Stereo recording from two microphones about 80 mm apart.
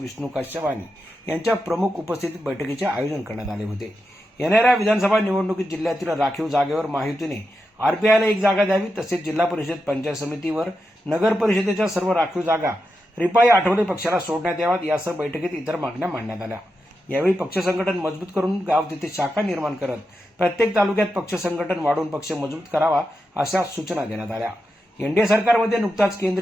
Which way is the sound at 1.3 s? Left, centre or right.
Centre.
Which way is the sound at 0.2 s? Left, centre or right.
Right.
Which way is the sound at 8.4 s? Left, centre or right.
Centre.